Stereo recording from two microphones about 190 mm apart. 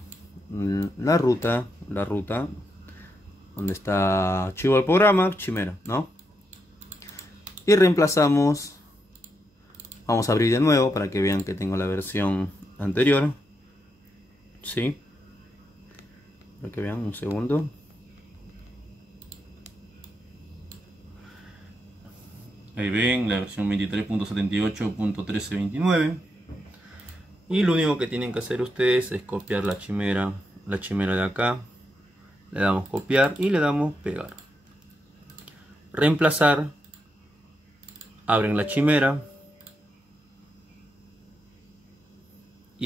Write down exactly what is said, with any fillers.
la ruta, la ruta, donde está archivo del programa, archimero, ¿no? Y reemplazamos, vamos a abrir de nuevo para que vean que tengo la versión anterior, ¿sí? Para que vean un segundo. Ahí ven la versión veintitrés punto setenta y ocho punto trece veintinueve. Y lo único que tienen que hacer ustedes es copiar la chimera, la chimera de acá. Le damos copiar y le damos pegar. Reemplazar. Abren la chimera.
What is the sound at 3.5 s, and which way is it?
Speech, 15° left (ahead or behind).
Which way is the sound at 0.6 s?
15° left (ahead or behind).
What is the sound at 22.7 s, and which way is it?
Speech, 5° right (ahead or behind).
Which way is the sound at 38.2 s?
10° right (ahead or behind).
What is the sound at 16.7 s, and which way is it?
Speech, 10° left (ahead or behind).